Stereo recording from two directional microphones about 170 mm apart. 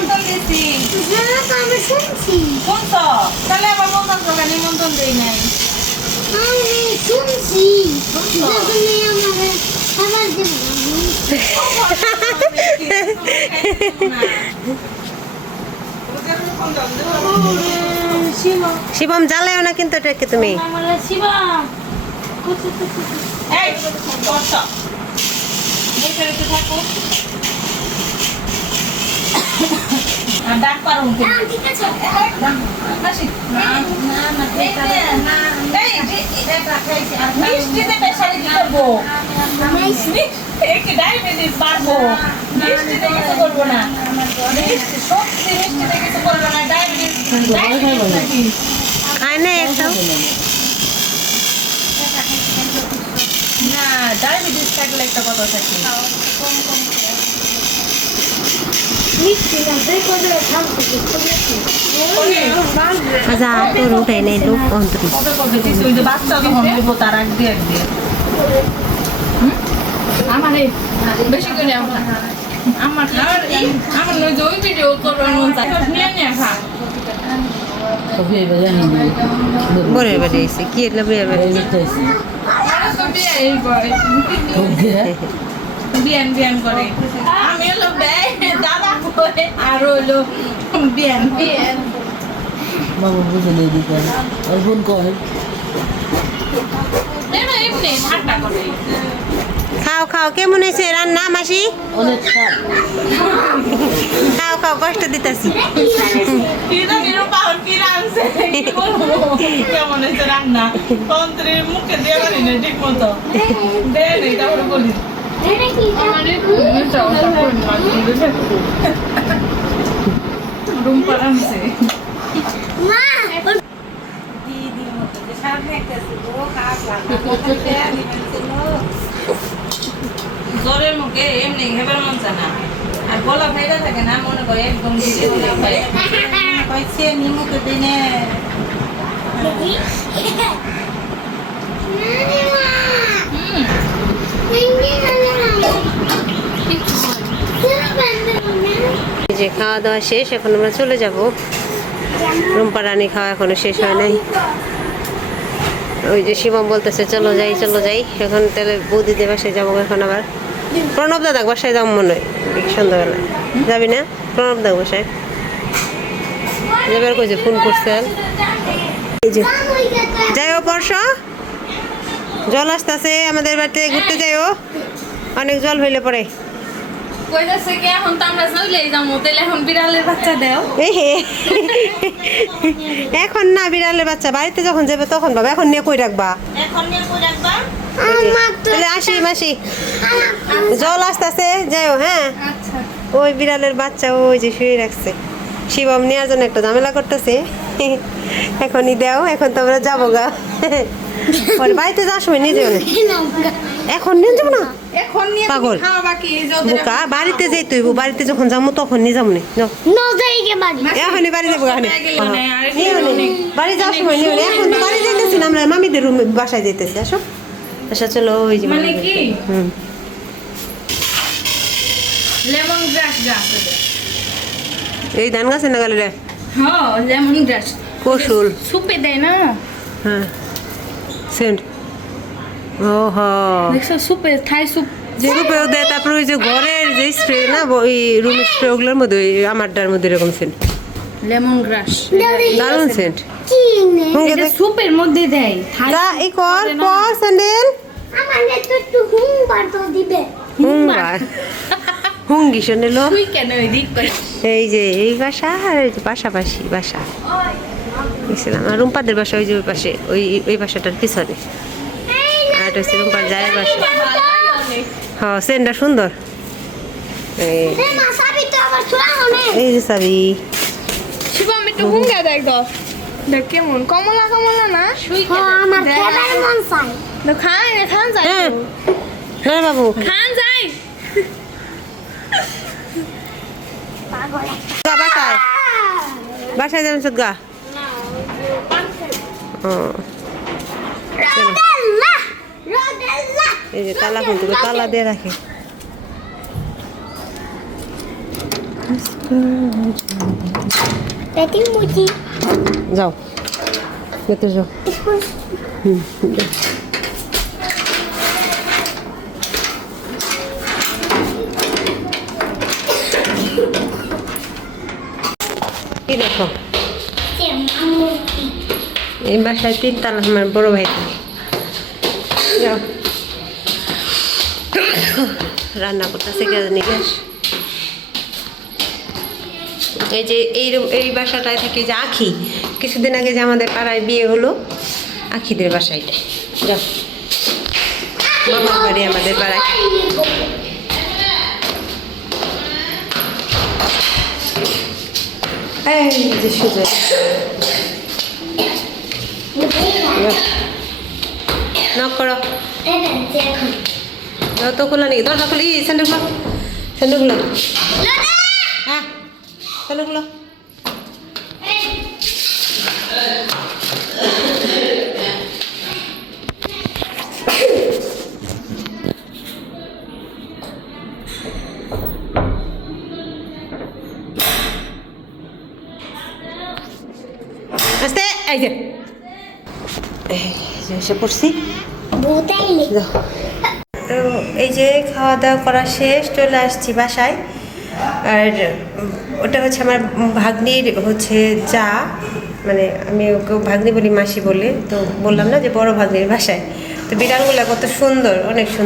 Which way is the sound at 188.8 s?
5° left (ahead or behind).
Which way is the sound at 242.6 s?
15° left (ahead or behind).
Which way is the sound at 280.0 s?
90° left.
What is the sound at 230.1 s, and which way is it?
A woman's voice, 15° left (ahead or behind).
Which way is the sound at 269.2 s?
15° left (ahead or behind).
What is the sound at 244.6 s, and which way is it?
A woman's voice, 10° right (ahead or behind).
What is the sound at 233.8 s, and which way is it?
A woman's voice, 90° left.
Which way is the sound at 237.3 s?
25° left (ahead or behind).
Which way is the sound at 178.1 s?
5° right (ahead or behind).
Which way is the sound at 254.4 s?
20° left (ahead or behind).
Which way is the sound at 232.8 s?
15° left (ahead or behind).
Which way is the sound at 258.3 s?
10° left (ahead or behind).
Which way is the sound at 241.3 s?
90° left.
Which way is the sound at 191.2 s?
15° left (ahead or behind).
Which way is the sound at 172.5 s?
10° left (ahead or behind).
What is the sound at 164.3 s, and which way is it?
A woman's voice, 15° left (ahead or behind).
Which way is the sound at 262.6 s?
5° left (ahead or behind).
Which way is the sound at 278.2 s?
10° left (ahead or behind).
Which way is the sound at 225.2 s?
20° left (ahead or behind).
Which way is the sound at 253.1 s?
90° left.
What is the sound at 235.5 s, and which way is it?
Speech, 10° left (ahead or behind).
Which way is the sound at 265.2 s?
5° left (ahead or behind).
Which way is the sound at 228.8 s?
90° left.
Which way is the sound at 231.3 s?
25° left (ahead or behind).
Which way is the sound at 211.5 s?
10° right (ahead or behind).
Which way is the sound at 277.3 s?
90° left.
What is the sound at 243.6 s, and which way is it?
A woman's voice, 90° left.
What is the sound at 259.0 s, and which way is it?
Speech, centre (ahead or behind).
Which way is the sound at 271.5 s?
60° left (ahead or behind).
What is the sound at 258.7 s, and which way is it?
Speech, 25° left (ahead or behind).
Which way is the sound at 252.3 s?
5° left (ahead or behind).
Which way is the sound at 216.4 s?
20° left (ahead or behind).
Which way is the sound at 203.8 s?
5° left (ahead or behind).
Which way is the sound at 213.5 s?
10° left (ahead or behind).